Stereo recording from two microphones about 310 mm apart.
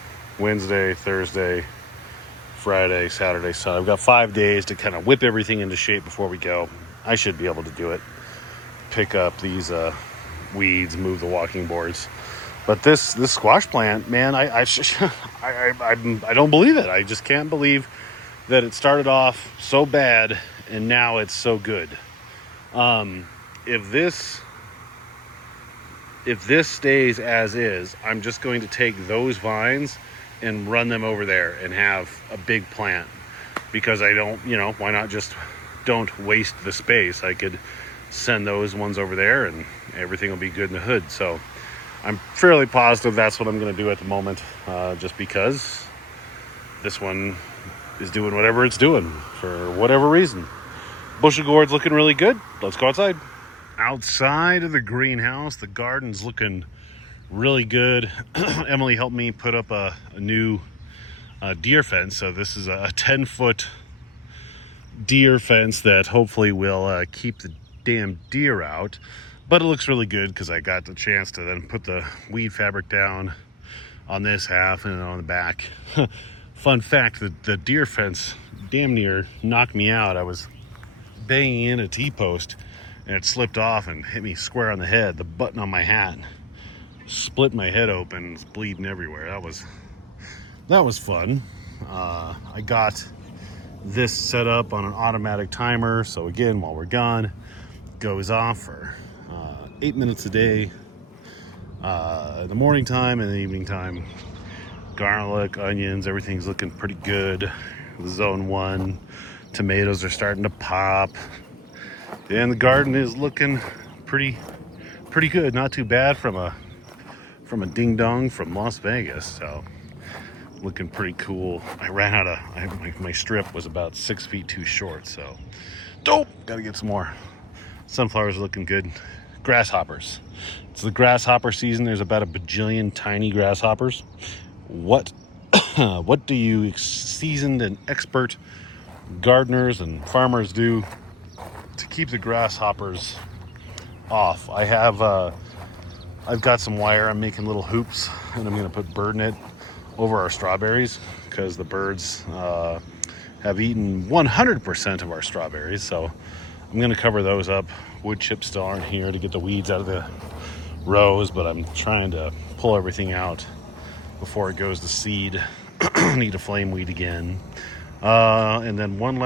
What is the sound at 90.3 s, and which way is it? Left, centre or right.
Speech, centre.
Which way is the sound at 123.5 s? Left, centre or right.
Centre.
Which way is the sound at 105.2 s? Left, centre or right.
Centre.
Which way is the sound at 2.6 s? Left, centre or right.
Centre.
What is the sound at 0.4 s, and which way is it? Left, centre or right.
Speech, centre.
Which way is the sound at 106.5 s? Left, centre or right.
Centre.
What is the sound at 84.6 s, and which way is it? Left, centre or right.
Speech, centre.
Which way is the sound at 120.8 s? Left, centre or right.
Centre.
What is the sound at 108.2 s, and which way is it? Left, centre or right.
Speech, centre.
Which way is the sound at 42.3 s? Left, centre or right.
Centre.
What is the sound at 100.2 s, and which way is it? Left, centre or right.
Speech, right.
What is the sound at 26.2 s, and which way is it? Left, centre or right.
Speech, centre.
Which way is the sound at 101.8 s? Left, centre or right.
Centre.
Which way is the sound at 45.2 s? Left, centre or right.
Centre.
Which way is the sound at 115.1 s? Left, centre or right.
Centre.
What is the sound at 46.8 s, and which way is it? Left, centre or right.
Speech, centre.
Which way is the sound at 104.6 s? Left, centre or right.
Centre.